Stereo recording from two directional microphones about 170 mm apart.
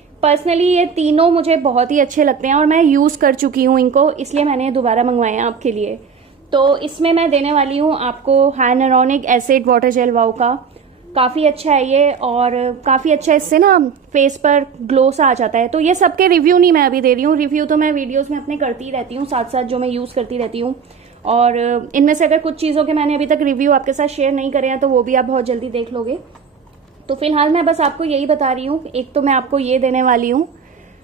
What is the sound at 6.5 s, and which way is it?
A woman's voice, 25° right (ahead or behind).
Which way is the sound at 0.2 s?
40° right (ahead or behind).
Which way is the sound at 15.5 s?
45° right (ahead or behind).